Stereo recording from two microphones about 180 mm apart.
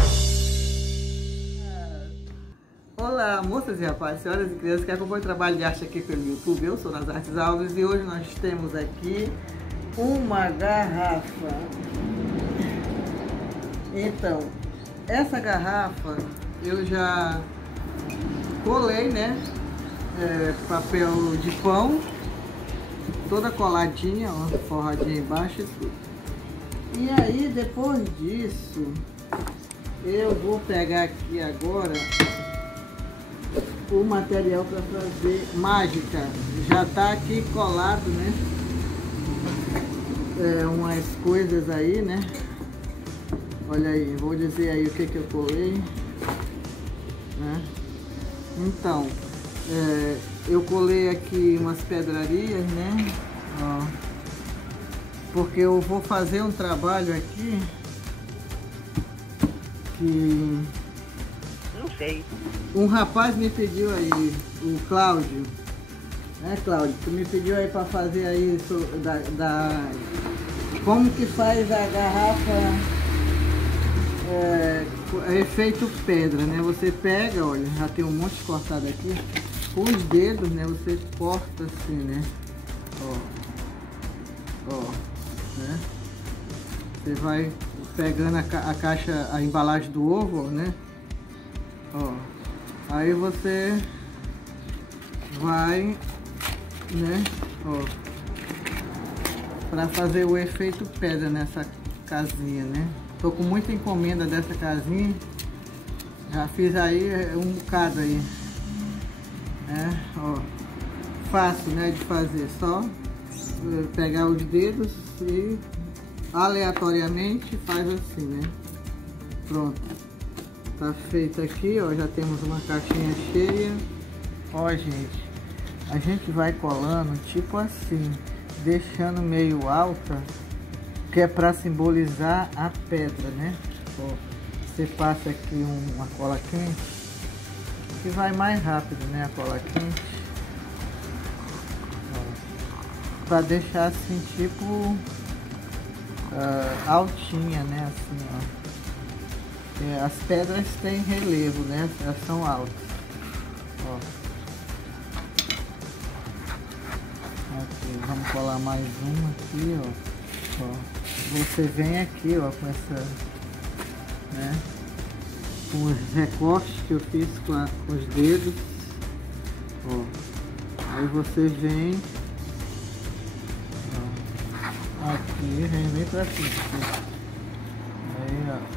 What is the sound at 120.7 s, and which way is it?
Speech, 15° right (ahead or behind).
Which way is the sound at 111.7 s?
10° right (ahead or behind).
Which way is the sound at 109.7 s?
5° right (ahead or behind).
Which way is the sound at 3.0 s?
5° right (ahead or behind).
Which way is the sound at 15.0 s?
Centre (ahead or behind).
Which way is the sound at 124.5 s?
10° right (ahead or behind).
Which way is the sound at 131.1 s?
15° right (ahead or behind).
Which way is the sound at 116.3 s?
15° right (ahead or behind).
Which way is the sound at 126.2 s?
15° right (ahead or behind).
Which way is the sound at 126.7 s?
Centre (ahead or behind).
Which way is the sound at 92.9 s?
5° right (ahead or behind).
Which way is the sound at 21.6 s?
Centre (ahead or behind).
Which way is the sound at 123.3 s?
Centre (ahead or behind).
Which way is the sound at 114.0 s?
20° right (ahead or behind).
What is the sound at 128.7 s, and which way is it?
Speech, 15° right (ahead or behind).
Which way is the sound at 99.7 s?
5° right (ahead or behind).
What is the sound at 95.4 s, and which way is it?
Speech, 10° right (ahead or behind).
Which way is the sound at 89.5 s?
5° right (ahead or behind).